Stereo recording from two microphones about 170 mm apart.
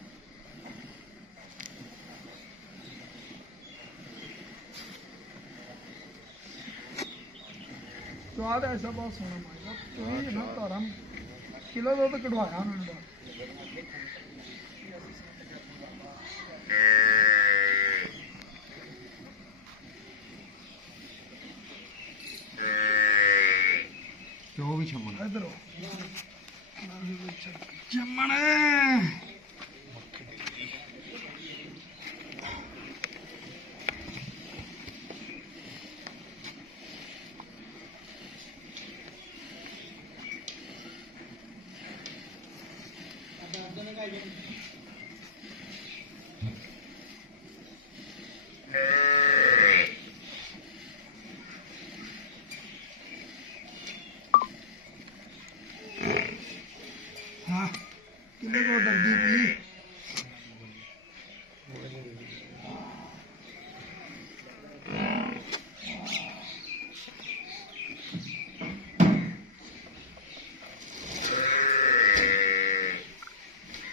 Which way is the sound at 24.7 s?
Centre (ahead or behind).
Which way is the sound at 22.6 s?
50° left (ahead or behind).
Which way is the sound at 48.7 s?
45° left (ahead or behind).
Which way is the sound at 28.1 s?
Centre (ahead or behind).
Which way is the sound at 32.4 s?
45° right (ahead or behind).